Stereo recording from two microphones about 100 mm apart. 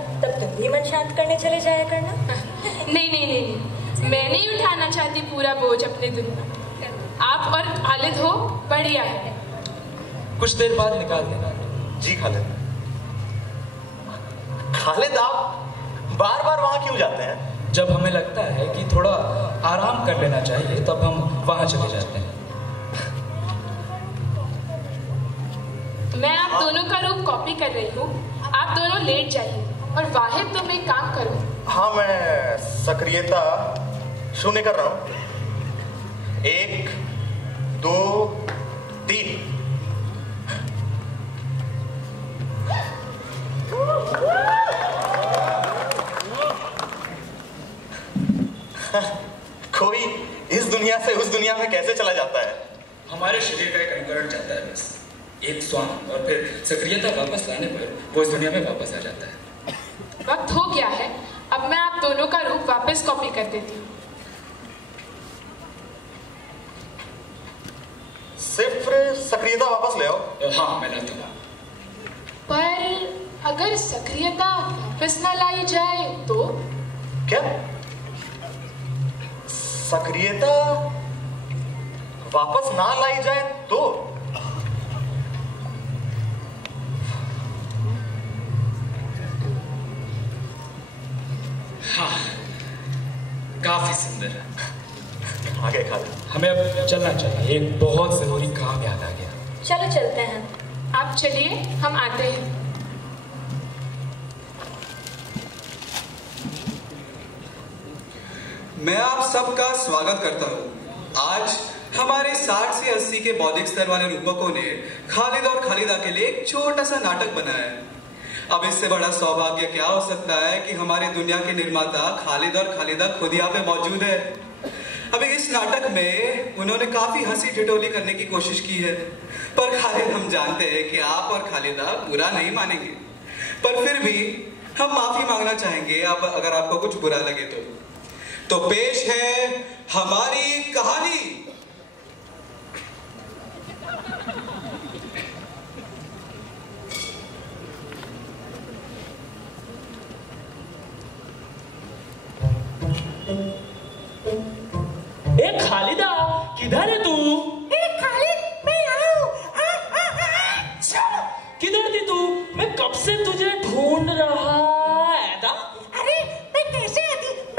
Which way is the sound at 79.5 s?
10° left (ahead or behind).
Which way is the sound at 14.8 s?
15° left (ahead or behind).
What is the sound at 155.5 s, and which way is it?
Music, 20° left (ahead or behind).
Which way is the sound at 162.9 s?
20° left (ahead or behind).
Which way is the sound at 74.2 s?
10° left (ahead or behind).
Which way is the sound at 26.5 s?
15° left (ahead or behind).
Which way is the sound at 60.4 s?
15° left (ahead or behind).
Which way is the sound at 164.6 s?
25° left (ahead or behind).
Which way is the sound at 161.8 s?
20° left (ahead or behind).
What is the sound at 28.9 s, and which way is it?
A woman's voice, 15° left (ahead or behind).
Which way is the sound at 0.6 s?
20° left (ahead or behind).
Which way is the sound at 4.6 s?
20° left (ahead or behind).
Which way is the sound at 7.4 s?
15° left (ahead or behind).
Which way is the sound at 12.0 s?
15° left (ahead or behind).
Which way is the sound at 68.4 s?
15° left (ahead or behind).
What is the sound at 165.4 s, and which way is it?
Chuckle, 25° left (ahead or behind).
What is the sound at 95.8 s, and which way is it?
A man's voice, 15° left (ahead or behind).